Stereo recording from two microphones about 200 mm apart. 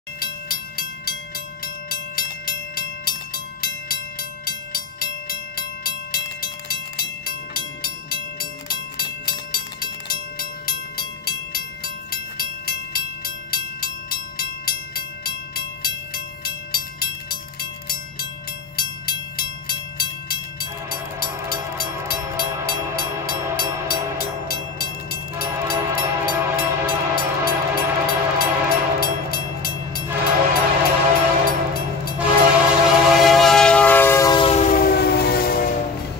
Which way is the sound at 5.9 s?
50° left (ahead or behind).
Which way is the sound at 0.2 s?
50° left (ahead or behind).